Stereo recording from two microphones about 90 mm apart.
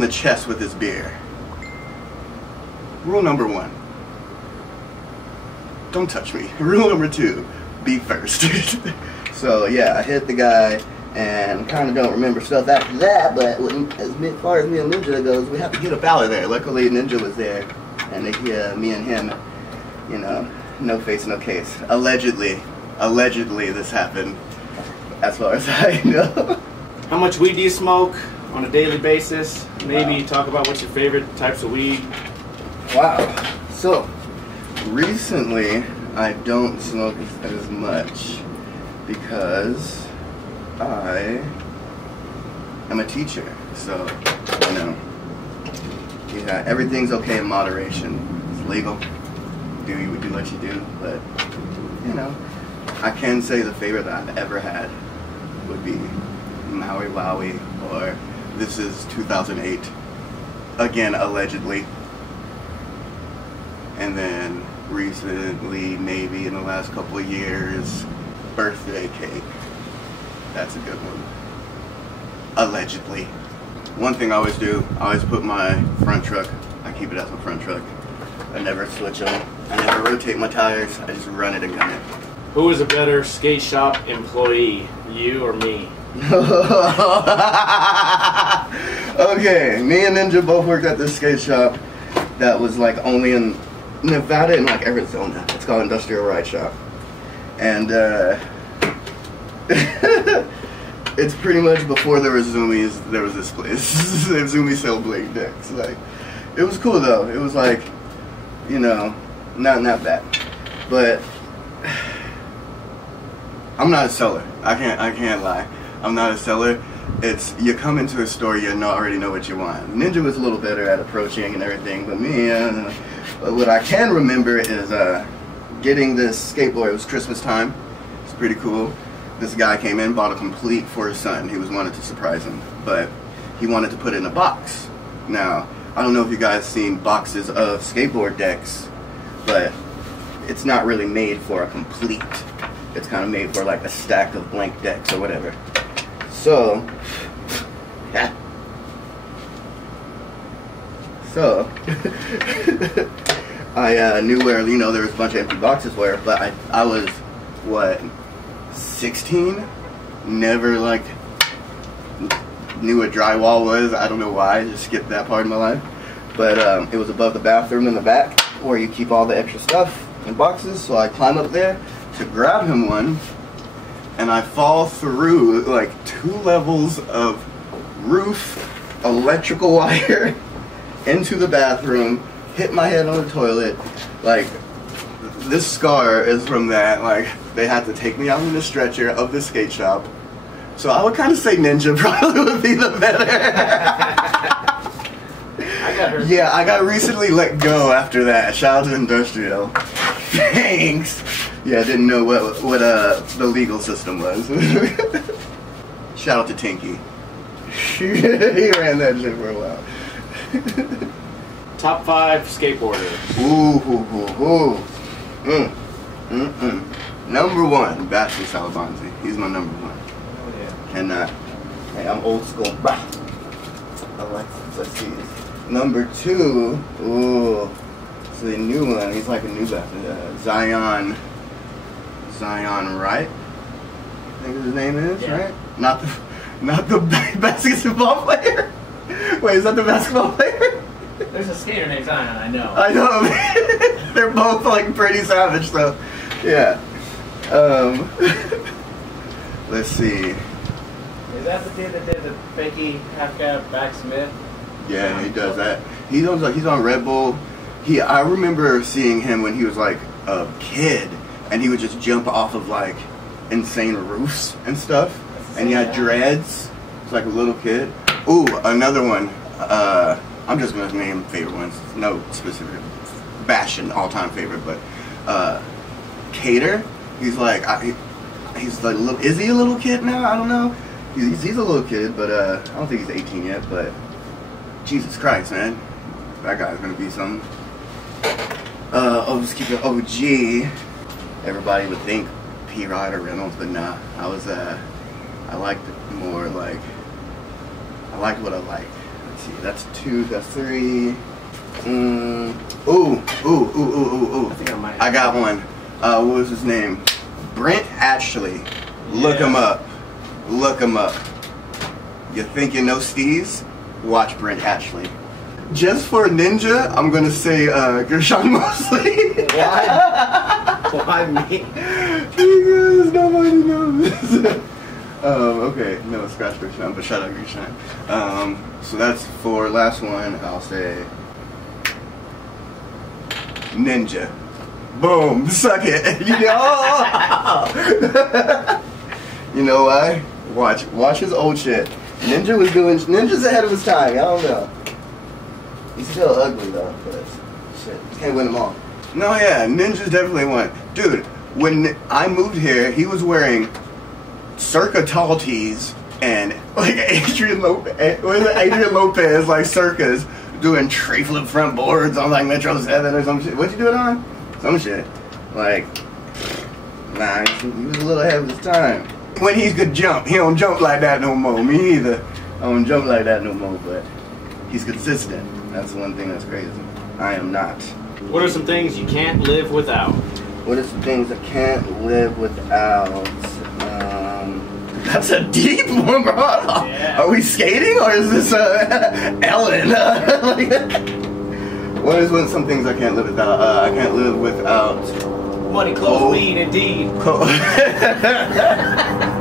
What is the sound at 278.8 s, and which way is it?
A man's voice, 10° left (ahead or behind).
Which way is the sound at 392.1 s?
10° left (ahead or behind).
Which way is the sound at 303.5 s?
10° left (ahead or behind).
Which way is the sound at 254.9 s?
10° left (ahead or behind).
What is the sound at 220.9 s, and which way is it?
Speech, 10° left (ahead or behind).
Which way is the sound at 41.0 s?
10° left (ahead or behind).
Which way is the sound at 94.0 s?
10° left (ahead or behind).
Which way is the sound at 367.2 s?
10° left (ahead or behind).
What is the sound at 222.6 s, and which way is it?
Speech, 20° left (ahead or behind).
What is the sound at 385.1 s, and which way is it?
Speech, 5° left (ahead or behind).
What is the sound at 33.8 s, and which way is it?
Speech, 10° left (ahead or behind).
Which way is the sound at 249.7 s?
15° left (ahead or behind).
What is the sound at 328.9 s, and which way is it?
A man's voice, 10° left (ahead or behind).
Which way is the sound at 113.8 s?
10° left (ahead or behind).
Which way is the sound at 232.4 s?
10° left (ahead or behind).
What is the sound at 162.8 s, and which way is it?
Speech, 10° left (ahead or behind).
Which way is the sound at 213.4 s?
5° left (ahead or behind).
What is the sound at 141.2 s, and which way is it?
Speech, 10° left (ahead or behind).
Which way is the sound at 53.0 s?
10° left (ahead or behind).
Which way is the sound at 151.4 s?
15° left (ahead or behind).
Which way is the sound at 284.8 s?
10° left (ahead or behind).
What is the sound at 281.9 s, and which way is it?
Speech, 10° left (ahead or behind).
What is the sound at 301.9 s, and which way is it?
Mantra, 20° left (ahead or behind).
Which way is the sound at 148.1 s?
10° left (ahead or behind).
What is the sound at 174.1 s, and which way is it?
Speech, 10° left (ahead or behind).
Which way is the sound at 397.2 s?
10° left (ahead or behind).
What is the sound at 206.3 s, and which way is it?
Speech, 5° left (ahead or behind).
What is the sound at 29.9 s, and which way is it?
Speech, 20° left (ahead or behind).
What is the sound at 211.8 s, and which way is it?
Speech, 40° left (ahead or behind).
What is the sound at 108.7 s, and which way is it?
Speech, 10° left (ahead or behind).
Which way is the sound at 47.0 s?
10° left (ahead or behind).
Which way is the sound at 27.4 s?
35° left (ahead or behind).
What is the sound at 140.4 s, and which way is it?
Speech, 15° left (ahead or behind).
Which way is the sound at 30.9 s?
45° left (ahead or behind).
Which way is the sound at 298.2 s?
10° left (ahead or behind).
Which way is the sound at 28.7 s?
35° left (ahead or behind).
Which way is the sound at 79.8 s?
20° left (ahead or behind).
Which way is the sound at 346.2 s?
20° left (ahead or behind).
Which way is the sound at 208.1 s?
15° left (ahead or behind).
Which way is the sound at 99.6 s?
10° left (ahead or behind).